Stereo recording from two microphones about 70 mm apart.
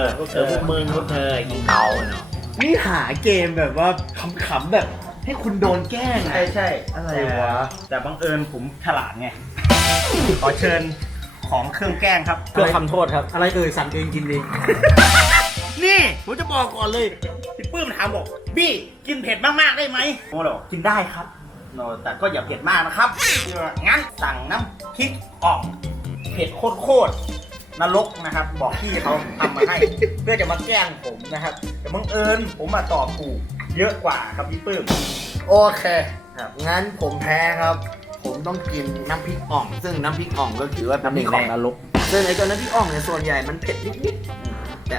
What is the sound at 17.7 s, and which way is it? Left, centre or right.
Speech, right.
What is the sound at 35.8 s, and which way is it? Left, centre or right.
Speech, centre.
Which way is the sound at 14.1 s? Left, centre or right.
Centre.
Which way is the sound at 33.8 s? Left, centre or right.
Right.